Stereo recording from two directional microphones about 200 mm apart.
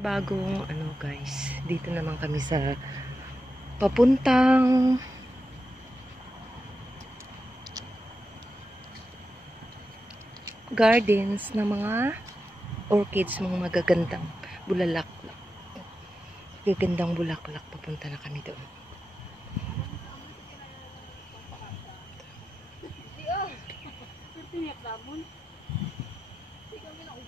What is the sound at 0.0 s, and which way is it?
Speech, centre (ahead or behind).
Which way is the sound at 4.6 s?
15° right (ahead or behind).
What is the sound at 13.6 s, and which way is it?
Speech, 5° right (ahead or behind).